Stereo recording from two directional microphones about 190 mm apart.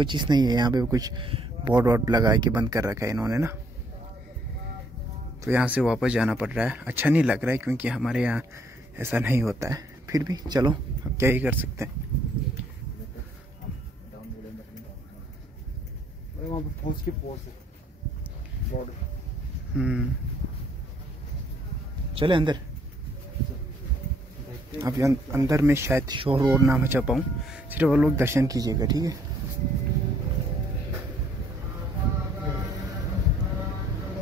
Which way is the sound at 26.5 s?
10° right (ahead or behind).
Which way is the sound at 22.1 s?
25° right (ahead or behind).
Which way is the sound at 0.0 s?
25° right (ahead or behind).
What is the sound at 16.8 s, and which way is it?
Speech, 40° left (ahead or behind).